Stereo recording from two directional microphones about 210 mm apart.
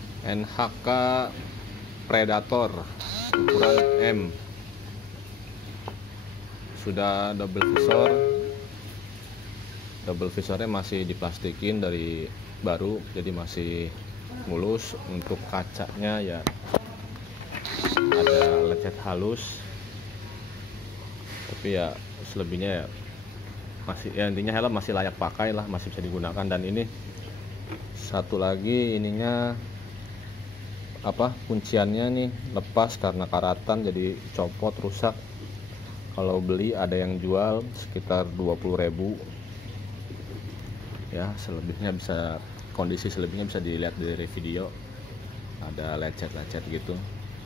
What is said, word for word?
N H K Predator ukuran M, sudah double visor. Double visornya masih diplastikin dari baru, jadi masih mulus. Untuk kacanya ya ada lecet halus, tapi ya selebihnya ya masih, ya intinya helm masih layak pakai lah, masih bisa digunakan. Dan ini satu lagi, ininya apa, kunciannya nih lepas karena karatan, jadi copot, rusak. Kalau beli ada yang jual sekitar dua puluh ribu ya. Selebihnya bisa, kondisi selebihnya bisa dilihat dari video, ada lecet-lecet gitu.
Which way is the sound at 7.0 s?
20° left (ahead or behind).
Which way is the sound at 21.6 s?
Centre (ahead or behind).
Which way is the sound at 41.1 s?
15° left (ahead or behind).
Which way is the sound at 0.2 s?
20° left (ahead or behind).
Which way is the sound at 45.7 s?
25° left (ahead or behind).